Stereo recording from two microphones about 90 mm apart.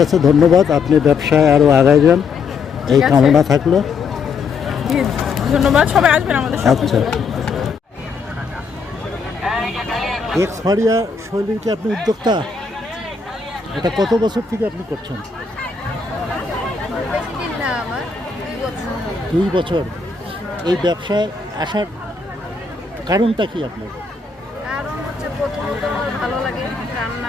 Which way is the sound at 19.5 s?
65° right (ahead or behind).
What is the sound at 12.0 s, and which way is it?
Speech, 55° right (ahead or behind).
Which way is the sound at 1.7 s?
15° right (ahead or behind).